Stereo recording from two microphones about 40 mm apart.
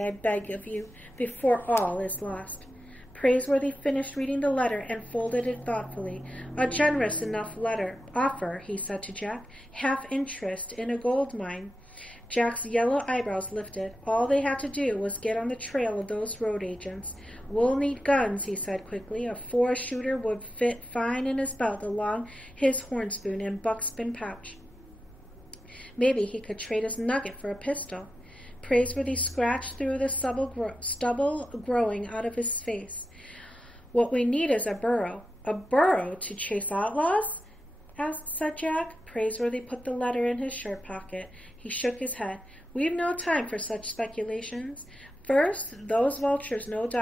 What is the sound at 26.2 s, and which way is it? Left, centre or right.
Speech, left.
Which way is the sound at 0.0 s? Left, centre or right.
Left.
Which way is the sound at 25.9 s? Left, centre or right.
Left.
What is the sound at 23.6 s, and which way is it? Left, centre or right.
Speech, left.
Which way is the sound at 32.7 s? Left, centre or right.
Left.